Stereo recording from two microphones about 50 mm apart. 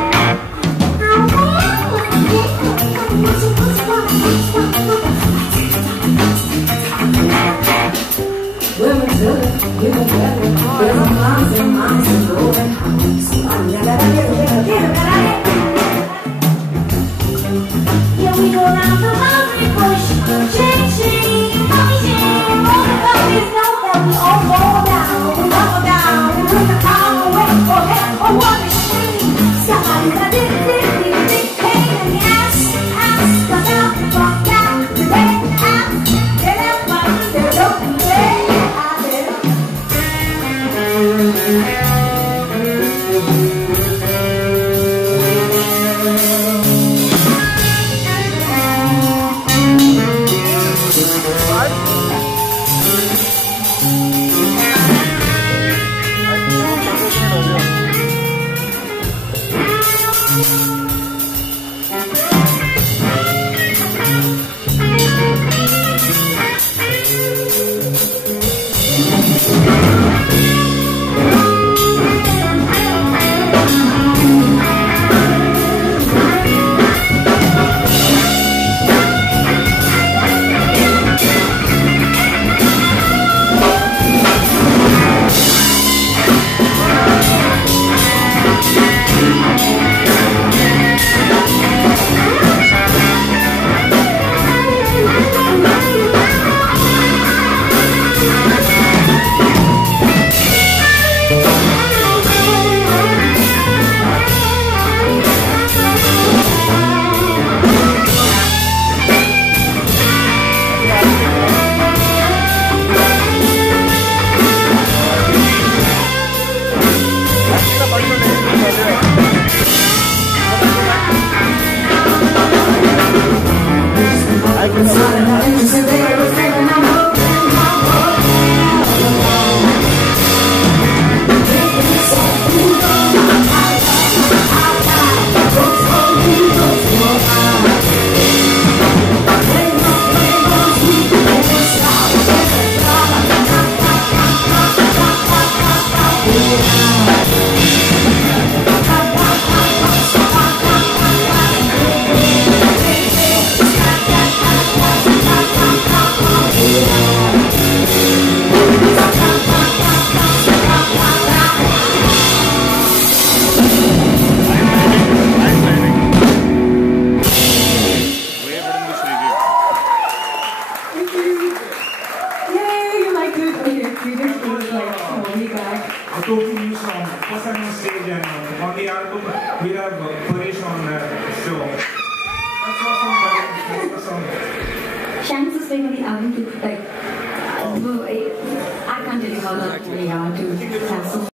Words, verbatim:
Shanks is like really having to like, I can't tell you how that really hard to have so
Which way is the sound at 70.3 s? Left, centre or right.
Left.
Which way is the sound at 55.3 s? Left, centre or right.
Left.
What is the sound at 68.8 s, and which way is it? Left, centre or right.
Music, centre.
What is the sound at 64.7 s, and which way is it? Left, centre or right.
Music, centre.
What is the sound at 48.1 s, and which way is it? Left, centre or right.
Music, centre.